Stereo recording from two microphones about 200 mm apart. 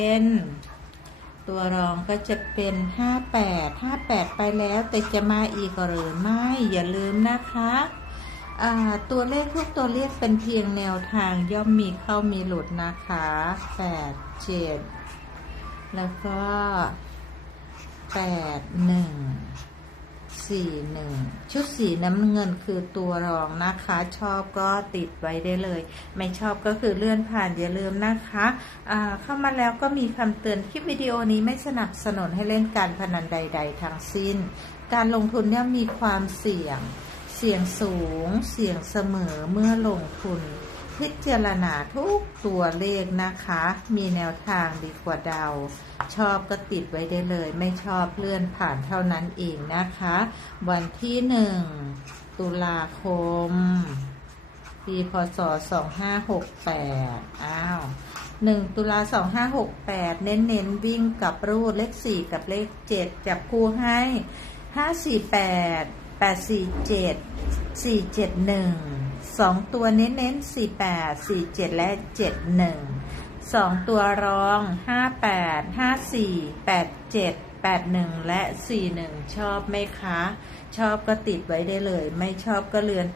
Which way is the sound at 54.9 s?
20° left (ahead or behind).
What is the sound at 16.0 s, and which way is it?
Speech, 25° left (ahead or behind).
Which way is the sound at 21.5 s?
20° left (ahead or behind).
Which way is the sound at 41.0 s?
15° left (ahead or behind).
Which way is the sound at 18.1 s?
20° left (ahead or behind).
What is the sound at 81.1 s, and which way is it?
A woman's voice, 15° left (ahead or behind).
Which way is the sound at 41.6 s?
15° left (ahead or behind).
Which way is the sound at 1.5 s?
35° left (ahead or behind).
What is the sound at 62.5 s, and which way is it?
A woman's voice, 10° left (ahead or behind).